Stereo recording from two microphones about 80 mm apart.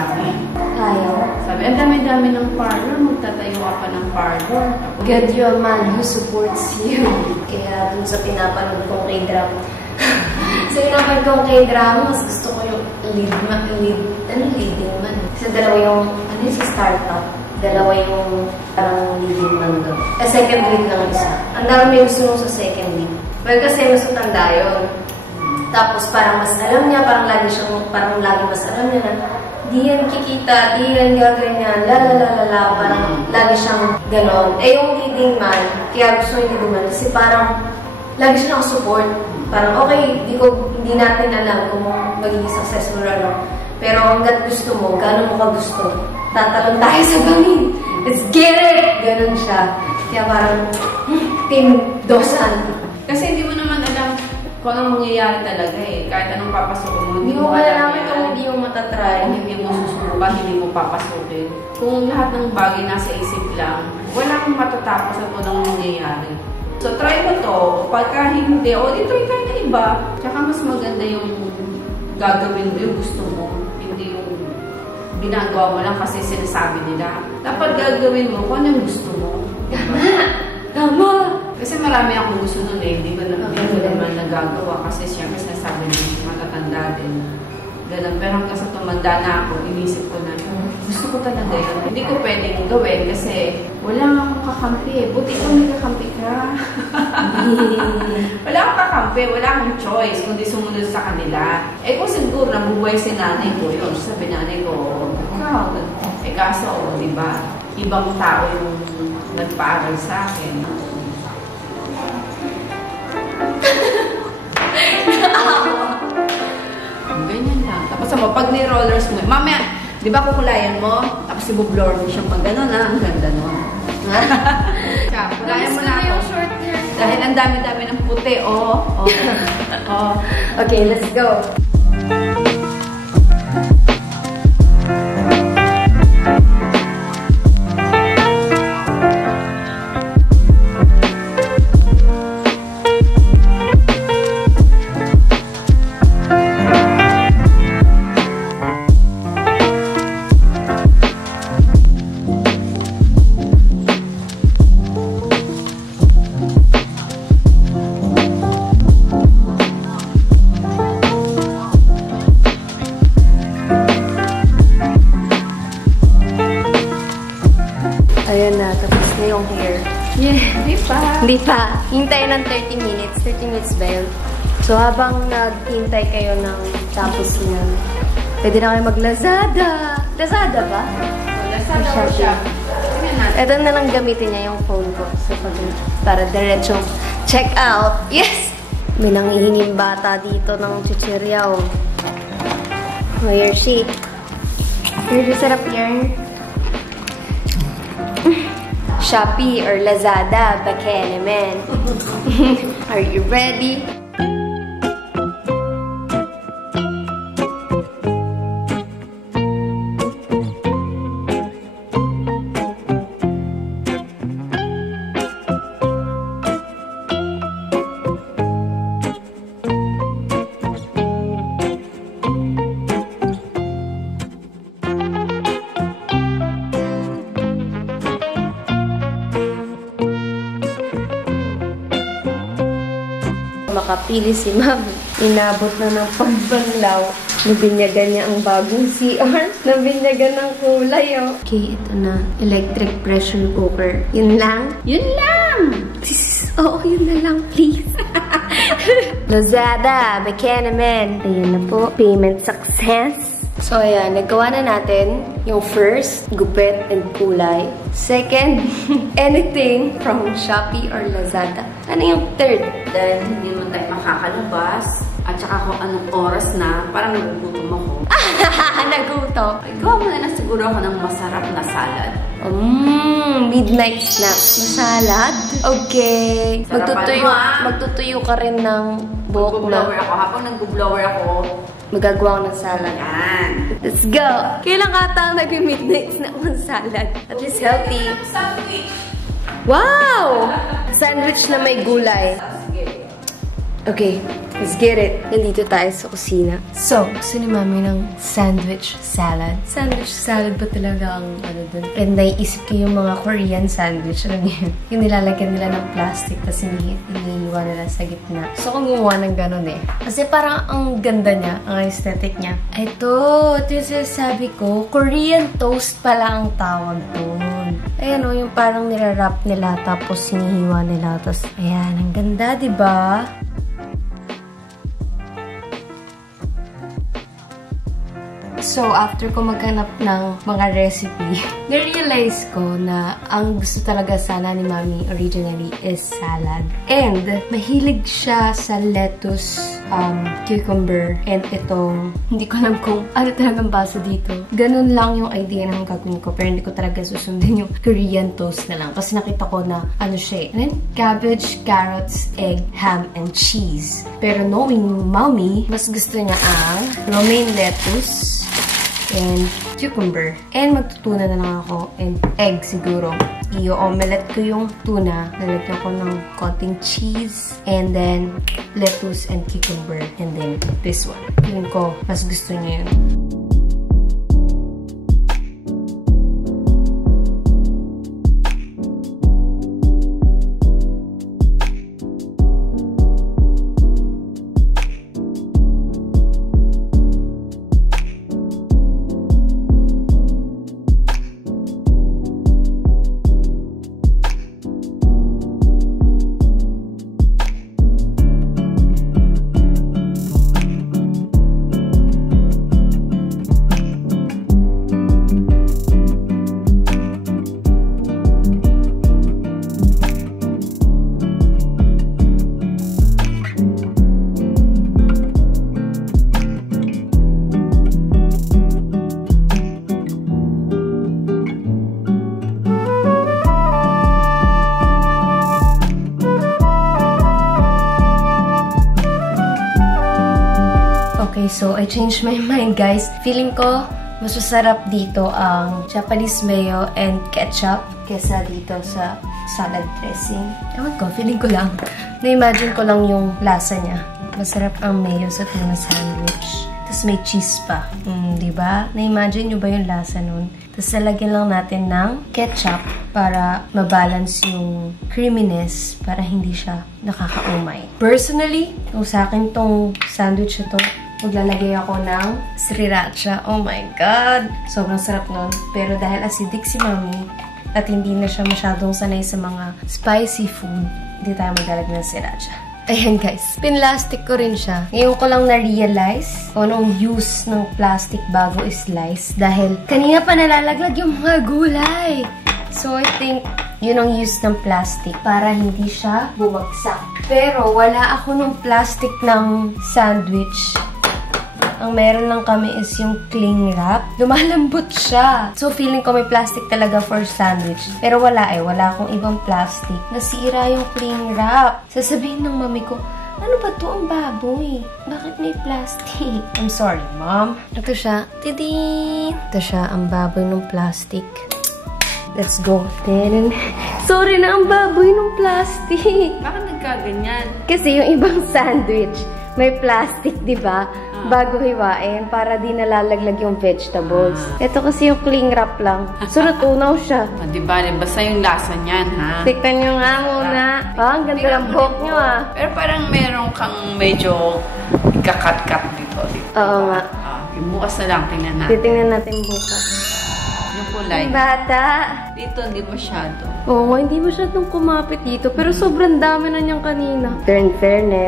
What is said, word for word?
Tayo. Sabi, ang dami-dami ng parlor, magtatayo ka pa ng parlor. Get you a man who supports you. Kaya dun sa pinapanood kong K-drama. Sa pinapanood kong K-drama, mas gusto ko yung lead man, lead, ano leading man? Kasi dalawa yung, ano yung sa startup? Dalawa yung parang leading man doon. Eh, second lead lang isa. Ang dami yung gusto sa second lead. Well, kasi mas matanda yun. Tapos parang mas alam niya, parang lagi siyang, parang lagi mas alam niya na di yan kikita, di yan gaganyan, lalalalala, parang lagi siyang ganon. Eh, yung leading man, kaya gusto yung leading man, kasi parang lagi siya nakasupport. Parang, okay, di ko, hindi natin alam kung magiging successful or ano. Pero hanggat gusto mo, gano'n mo ka gusto, tatalon tayo sa bangin. Let's get it! Ganon siya. Kaya parang, team dosan. Kasi hindi mo naman alam kung anong mangyayari talaga eh. Kahit anong papasukin mo. Hindi mo malalaman kung hindi yung matatry. Hindi mo susubukan, hindi mo papasukin. Kung lahat ng bagay nasa isip lang, wala kang matatapos at walang mangyayari. So, try mo to. Pagka hindi, o di try ka na iba. Tsaka mas maganda yung gagawin mo, yung gusto mo. Hindi yung ginagawa mo lang kasi sinasabi nila. Dapat gagawin mo kung ano yung gusto mo. Tama! Tama! Kasi marami akong gusto nun eh. Hindi ko naman, okay, naman nagagawa. Kasi siyempre sinasabi nila, matatanda din. Ganun. Pero hanggang sa tumanda na ako, inisip ko na, gusto ko talaga yun. Hindi ko pwedeng gawin kasi wala nga akong kakampi eh. Buti kung may kakampi ka. Wala akong kakampi, wala akong choice kundi sumunod sa kanila. Eh kung siguro nabubuhay si nanay ko yun, sabi nanay ko, ikaw, eh kaso, di ba, ibang tao yung nagpaaral sa akin. Ganyan lang. Tapos ako, pag ni-rollers mo, mamaya, di ba kukulayan mo? Tapos i-blower mo siyang pag gano'n na, ang ganda nun. Kaya, kulayan mo na ako. Dahil ang dami-dami ng puti, oh. Oh. Oh. Okay, let's go. Ayan na, tapos na yung hair. Yeah, hindi pa. Hindi pa. Hintay ng thirty minutes. thirty minutes ba yun? So, habang naghintay kayo ng tapos niyan, pwede na kayo mag-Lazada. Lazada ba? So, Lazada ko siya. Ito na lang gamitin niya yung phone ko. So, pag, para diretsong check out. Yes! May nangihinging bata dito ng chichirya, oh. Where is she? Where is it up here? Shopee or Lazada, bakele men. Are you ready? Makapili si Ma'am. Inabot na ng pagbanlaw. Nabinyagan niya ang bagong C R. Nabinyagan ng kulay, oh. Okay, ito na. Electric pressure cooker. Yun lang? Yun lang! Oo, yun na lang, please. Lazada, bakele men. Ayan na po. Payment success. So, ayan. Nagawa na natin yung first, gupit and kulay. Second, anything from Shopee or Lazada. Ano yung third? Dahil hindi naman tayo makakalabas. At saka kung anong oras na, parang nagugutom ako. Nagutom? Gawa mo na na siguro ako ng masarap na salad. Mmm, midnight snack na salad? Okay. Magtutuyo, magtutuyo ka rin ng buhok na. Mag-blower ako. Habang nag-blower ako, magagawa ko ng salad. Yan. Let's go! Kailang ata ang nag-midnight snack ng salad. At least healthy. Sandwich. Wow! Sandwich na may gulay. Okay, let's get it. Nandito tayo sa kusina. So, gusto ni Mami ng sandwich salad. Sandwich salad ba talaga ang ano dun? And naiisip ko yung mga Korean sandwich. Alam niyo yun? Yung nilalagyan nila ng plastic tapos iniiwan nila sa gitna. So, kung gumawa ng ganun eh. Kasi parang ang ganda niya, ang aesthetic niya. Ito, ito yung sinasabi ko, Korean toast pala ang tawag dun. Ayan o, yung parang nirarap nila tapos hinihiwa nila. Tapos, ayan, ang ganda, diba? So, after ko maghanap ng mga recipe, na-realize ko na ang gusto talaga sana ni Mami originally is salad. And, mahilig siya sa lettuce, um, cucumber, and itong, hindi ko alam kung ano talagang basa dito. Ganun lang yung idea ng gagawin ko, pero hindi ko talaga susundin yung Korean toast na lang. Kasi nakita ko na, ano siya, ano? Cabbage, carrots, egg, ham, and cheese. Pero knowing Mami, mas gusto niya ang romaine lettuce, and cucumber. And magtutuna na lang ako. And egg siguro. I-omelette ko yung tuna. Lalagyan ko ng konting cheese. And then, lettuce and cucumber. And then, this one. Feeling ko, mas gusto niya yun. Okay, so I changed my mind, guys. Feeling ko, mas masarap dito ang Japanese mayo and ketchup kesa dito sa salad dressing. Ewan ko, feeling ko lang. Na-imagine ko lang yung lasa niya. Masarap ang mayo sa tuna sandwich. Tapos may cheese pa. Mm, diba? Na-imagine nyo ba yung lasa nun? Tapos lalagyan lang natin ng ketchup para mabalance yung creaminess para hindi siya nakakaumay. Personally, kung sa akin tong sandwich na to, maglalagay ako ng sriracha. Oh my God! Sobrang sarap nun. Pero dahil acidic si Mami at hindi na siya masyadong sanay sa mga spicy food, hindi tayo maglalagay ng sriracha. Ayan guys, pinlastic ko rin siya. Ngayon ko lang na-realize kung anong use ng plastic bago i-slice dahil kanina pa nalalaglag yung mga gulay. So I think yun ang use ng plastic para hindi siya bumagsak. Pero wala ako ng plastic ng sandwich. Ang meron lang kami is yung cling wrap. Lumalambot siya. So, feeling ko may plastic talaga for sandwich. Pero wala eh. Wala akong ibang plastic. Nasira yung cling wrap. Sasabihin ng mami ko, ano ba to ang baboy? Bakit may plastic? I'm sorry, Mom. Ito siya. Tidin! Ito siya, ang baboy ng plastic. Let's go. Then, sorry na ang baboy ng plastic. Bakit nagkaganyan? Kasi yung ibang sandwich, may plastic, di ba? Ah. Bago hiwain, para di nalalaglag yung vegetables. Ah. Ito kasi yung cling wrap lang. So, natunaw siya. Ah, di ba? Basta yung lasa niyan, ha? Tiktan nyo nga muna. Ah, ang ganda ng buhok nyo, ah. Pero parang meron kang medyo kakat-kat dito. dito. Oo nga. Ah, bukas na lang, tingnan natin. Titingnan natin bukas. Yung kulay. Bata. Dito, hindi masyado. Oo nga, hindi masyadong kumapit dito. Pero sobrang dami na niyang kanina. In fairness,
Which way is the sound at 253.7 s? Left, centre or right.
Centre.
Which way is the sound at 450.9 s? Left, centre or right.
Left.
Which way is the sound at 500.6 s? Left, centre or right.
Left.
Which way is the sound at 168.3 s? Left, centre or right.
Left.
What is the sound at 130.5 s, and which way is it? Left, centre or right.
A woman's voice, centre.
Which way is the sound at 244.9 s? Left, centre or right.
Right.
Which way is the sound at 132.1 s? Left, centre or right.
Centre.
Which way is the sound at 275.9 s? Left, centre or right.
Left.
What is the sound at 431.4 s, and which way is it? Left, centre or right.
A woman's voice, left.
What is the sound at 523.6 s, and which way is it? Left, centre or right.
A child's voice, centre.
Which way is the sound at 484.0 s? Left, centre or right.
Left.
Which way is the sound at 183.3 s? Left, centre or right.
Left.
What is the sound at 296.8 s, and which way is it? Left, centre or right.
Speech, centre.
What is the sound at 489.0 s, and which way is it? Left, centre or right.
Speech, left.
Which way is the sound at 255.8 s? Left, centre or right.
Centre.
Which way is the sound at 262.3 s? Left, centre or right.
Right.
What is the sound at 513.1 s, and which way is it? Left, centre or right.
A child's voice, left.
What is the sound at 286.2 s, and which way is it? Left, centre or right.
Music, left.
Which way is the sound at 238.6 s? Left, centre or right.
Left.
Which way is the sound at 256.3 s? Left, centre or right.
Right.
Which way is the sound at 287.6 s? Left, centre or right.
Left.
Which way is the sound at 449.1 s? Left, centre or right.
Centre.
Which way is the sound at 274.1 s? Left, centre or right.
Centre.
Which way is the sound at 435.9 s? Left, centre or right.
Centre.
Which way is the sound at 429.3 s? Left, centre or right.
Centre.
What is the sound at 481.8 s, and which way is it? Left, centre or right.
Music, centre.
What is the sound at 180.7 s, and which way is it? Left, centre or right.
Speech, centre.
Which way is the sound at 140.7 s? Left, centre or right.
Centre.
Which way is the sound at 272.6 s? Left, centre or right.
Centre.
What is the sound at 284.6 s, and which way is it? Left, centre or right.
A woman's voice, centre.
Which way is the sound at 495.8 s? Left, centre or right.
Centre.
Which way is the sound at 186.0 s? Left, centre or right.
Centre.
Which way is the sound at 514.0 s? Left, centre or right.
Centre.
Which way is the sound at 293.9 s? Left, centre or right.
Centre.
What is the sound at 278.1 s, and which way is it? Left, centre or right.
A woman's voice, centre.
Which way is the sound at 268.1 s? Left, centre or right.
Centre.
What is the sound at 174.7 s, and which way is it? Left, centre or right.
A woman's voice, left.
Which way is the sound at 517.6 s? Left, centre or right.
Centre.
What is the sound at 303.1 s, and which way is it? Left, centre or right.
A woman's voice, centre.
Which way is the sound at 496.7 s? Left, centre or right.
Left.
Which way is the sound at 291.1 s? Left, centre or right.
Left.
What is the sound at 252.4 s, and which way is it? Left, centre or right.
Music, centre.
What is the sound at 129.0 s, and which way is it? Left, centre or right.
A woman's voice, left.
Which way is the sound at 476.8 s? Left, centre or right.
Centre.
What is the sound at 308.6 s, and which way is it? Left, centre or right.
Speech, centre.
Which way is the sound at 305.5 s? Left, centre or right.
Centre.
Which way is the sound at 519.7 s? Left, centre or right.
Centre.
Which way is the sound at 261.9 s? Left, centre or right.
Centre.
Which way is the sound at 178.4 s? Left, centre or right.
Left.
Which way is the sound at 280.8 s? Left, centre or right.
Left.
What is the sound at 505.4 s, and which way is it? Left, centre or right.
A child's voice, centre.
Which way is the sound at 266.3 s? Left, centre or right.
Left.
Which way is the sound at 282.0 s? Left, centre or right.
Centre.